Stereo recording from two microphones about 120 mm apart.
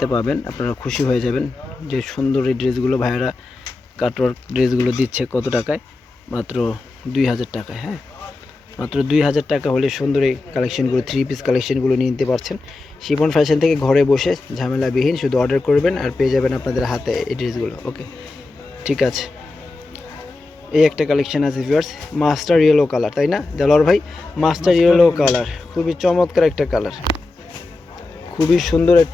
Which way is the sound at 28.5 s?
Centre (ahead or behind).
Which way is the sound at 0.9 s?
5° left (ahead or behind).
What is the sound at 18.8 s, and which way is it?
Speech, centre (ahead or behind).